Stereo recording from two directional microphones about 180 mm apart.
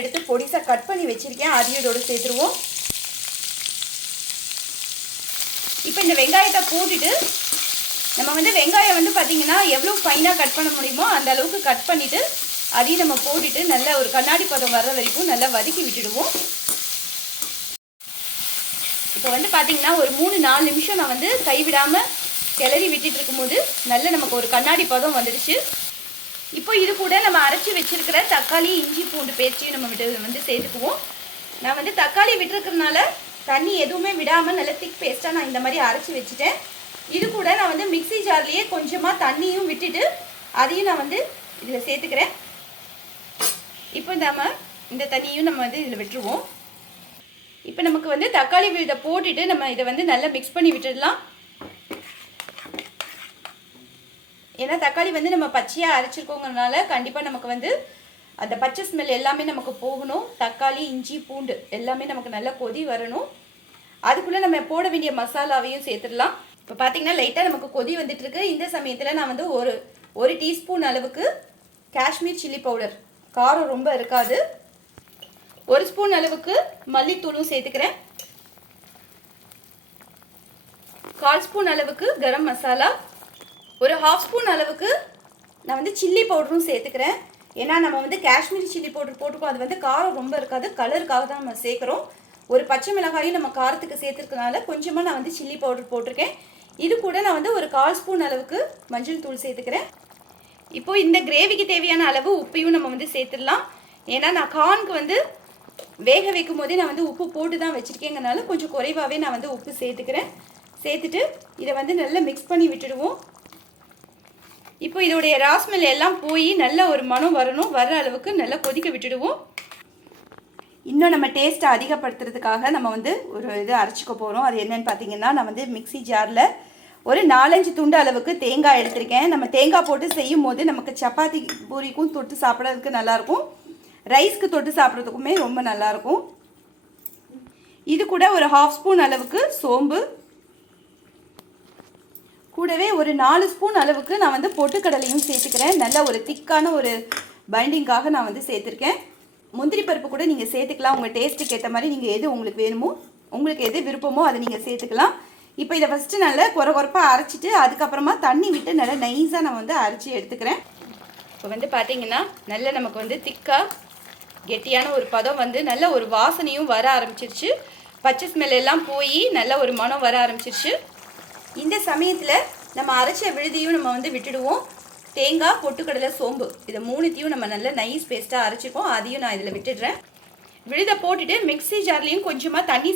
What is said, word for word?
எடுத்து பொடிசாக கட் பண்ணி வச்சுருக்கேன், அதையும் இதோடு சேர்த்துருவோம். இப்போ இந்த வெங்காயத்தை போட்டுட்டு நம்ம வந்து வெங்காயம் வந்து பார்த்திங்கன்னா எவ்வளோ ஃபைனாக கட் பண்ண முடியுமோ அந்த அளவுக்கு கட் பண்ணிவிட்டு அதையும் நம்ம போட்டுட்டு நல்லா ஒரு கண்ணாடி பதம் வர்ற வரைக்கும் நல்லா வதக்கி விட்டுடுவோம். இப்போ வந்து பார்த்திங்கன்னா ஒரு மூணு நாலு நிமிஷம் நான் வந்து கைவிடாமல் கிளறி விட்டுட்டு இருக்கும்போது நல்ல நமக்கு ஒரு கண்ணாடி பதம் வந்துடுச்சு. இப்போ இது கூட நம்ம அரைச்சி வச்சிருக்கிற தக்காளி இஞ்சி பூண்டு பேஸ்ட்டையும் நம்ம விட்டு வந்து சேர்த்துக்குவோம். நான் வந்து தக்காளி விட்டுருக்கிறதுனால தண்ணி எதுவுமே விடாமல் நல்ல திக் பேஸ்ட்டாக நான் இந்த மாதிரி அரைச்சி வச்சுட்டேன். இது கூட நான் வந்து மிக்சி ஜார்லேயே கொஞ்சமாக தண்ணியும் விட்டுட்டு அதையும் நான் வந்து இதில் சேர்த்துக்கிறேன். இப்போ நம்ம இந்த தண்ணியும் நம்ம வந்து இதில் விட்டுருவோம். இப்போ நமக்கு வந்து தக்காளி விழுதை போட்டுட்டு நம்ம இதை வந்து நல்லா மிக்ஸ் பண்ணி விட்டுடலாம். ஏன்னா தக்காளி வந்து நம்ம பச்சையாக அரைச்சிருக்கோங்கிறதுனால கண்டிப்பாக நமக்கு வந்து அந்த பச்சை ஸ்மெல் எல்லாமே நமக்கு போகணும். தக்காளி இஞ்சி பூண்டு எல்லாமே நமக்கு நல்லா கொதி வரணும். அதுக்குள்ளே நம்ம போட வேண்டிய மசாலாவையும் சேர்த்துடலாம். இப்போ பார்த்தீங்கன்னா லைட்டாக நமக்கு கொதி வந்துட்டுருக்கு. இந்த சமயத்தில் நான் வந்து ஒரு ஒரு டீஸ்பூன் அளவுக்கு காஷ்மீர் சில்லி பவுடர், காரம் ரொம்ப இருக்காது, ஒரு ஸ்பூன் அளவுக்கு மல்லித்தூளும் சேர்த்துக்கிறேன். கால் ஸ்பூன் அளவுக்கு கரம் மசாலா, ஒரு ஹாஃப் ஸ்பூன் அளவுக்கு நான் வந்து சில்லி பவுடரும் சேர்த்துக்கிறேன். ஏன்னா நம்ம வந்து காஷ்மீரி சில்லி பவுடர் போட்டுக்கோம், அது வந்து காரம் ரொம்ப இருக்காது, கலருக்காக தான் நம்ம சேர்க்குறோம். ஒரு பச்சை மிளகாயும் நம்ம காரத்துக்கு சேர்த்துருக்கனால கொஞ்சமாக நான் வந்து சில்லி பவுடர் போட்டிருக்கேன். இது கூட நான் வந்து ஒரு கால் ஸ்பூன் அளவுக்கு மஞ்சள் தூள் சேர்த்துக்கிறேன். இப்போ இந்த கிரேவிக்கு தேவையான அளவு உப்பையும் நம்ம வந்து சேர்த்துடலாம். ஏன்னா நான் கார்னுக்கு வந்து வேக வைக்கும் போதே நான் வந்து உப்பு போட்டு தான் வச்சுருக்கேங்கிறனால கொஞ்சம் குறைவாகவே நான் வந்து உப்பு சேர்த்துக்கிறேன். சேர்த்துட்டு இதை வந்து நல்லா மிக்ஸ் பண்ணி விட்டுடுவோம். இப்போ இதோடைய ராஸ்மெல் எல்லாம் போய் நல்ல ஒரு மனம் வரணும், வர்ற அளவுக்கு நல்லா கொதிக்க விட்டுடுவோம். இன்னும் நம்ம டேஸ்ட்டை அதிகப்படுத்துறதுக்காக நம்ம வந்து ஒரு இது அரைச்சிக்க போகிறோம். அது என்னென்னு பார்த்தீங்கன்னா, நான் வந்து மிக்சி ஜாரில் ஒரு நாலஞ்சு துண்டு அளவுக்கு தேங்காய் எடுத்திருக்கேன். நம்ம தேங்காய் போட்டு செய்யும் போது நமக்கு சப்பாத்தி பூரிக்கும் தொட்டு சாப்பிட்றதுக்கு நல்லாயிருக்கும், ரைஸ்க்கு தொட்டு சாப்பிட்றதுக்குமே ரொம்ப நல்லாயிருக்கும். இது கூட ஒரு ஹாஃப் ஸ்பூன் அளவுக்கு சோம்பு, கூடவே ஒரு நாலு ஸ்பூன் அளவுக்கு நான் வந்து பொட்டுக்கடலையும் சேர்த்துக்கிறேன். நல்ல ஒரு திக்கான ஒரு பைண்டிங்காக நான் வந்து சேர்த்துருக்கேன். முந்திரி பருப்பு கூட நீங்கள் சேர்த்துக்கலாம், உங்கள் டேஸ்ட்டுக்கு ஏற்ற மாதிரி நீங்கள் எது உங்களுக்கு வேணுமோ, உங்களுக்கு எது விருப்பமோ அதை நீங்கள் சேர்த்துக்கலாம். இப்போ இதை ஃபஸ்ட்டு நல்லா குறை குறைப்பாக அரைச்சிட்டு அதுக்கப்புறமா தண்ணி விட்டு நல்லா நைஸாக நான் வந்து அரைச்சி எடுத்துக்கிறேன். இப்போ வந்து பார்த்திங்கன்னா நல்ல நமக்கு வந்து திக்காக கெட்டியான ஒரு பதம் வந்து நல்ல ஒரு வாசனையும் வர ஆரம்பிச்சிருச்சு. பச்சை ஸ்மெல் எல்லாம் போய் நல்ல ஒரு மனம் வர ஆரம்பிச்சிருச்சு. இந்த சமயத்தில் நம்ம அரைச்ச விழுதியும் நம்ம வந்து விட்டுடுவோம். தேங்காய், பொட்டுக்கடலை, சோம்பு இதை மூணுத்தையும் நம்ம நல்லா நைஸ் பேஸ்ட்டாக அரைச்சிப்போம். அதையும் நான் இதில் விட்டுடுறேன். விழுதை போட்டுட்டு மிக்சி ஜார்லேயும் கொஞ்சமாக தண்ணி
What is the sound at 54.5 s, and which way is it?
A woman's voice, 5° right (ahead or behind).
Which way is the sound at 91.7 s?
10° right (ahead or behind).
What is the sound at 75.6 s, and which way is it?
A woman's voice, 15° right (ahead or behind).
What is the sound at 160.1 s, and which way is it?
A woman's voice, 10° right (ahead or behind).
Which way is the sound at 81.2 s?
10° right (ahead or behind).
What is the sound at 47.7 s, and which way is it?
A woman's voice, 10° right (ahead or behind).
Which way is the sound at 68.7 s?
10° right (ahead or behind).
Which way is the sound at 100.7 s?
5° right (ahead or behind).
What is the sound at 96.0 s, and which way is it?
A woman's voice, 10° right (ahead or behind).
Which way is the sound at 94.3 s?
10° right (ahead or behind).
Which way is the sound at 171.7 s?
10° right (ahead or behind).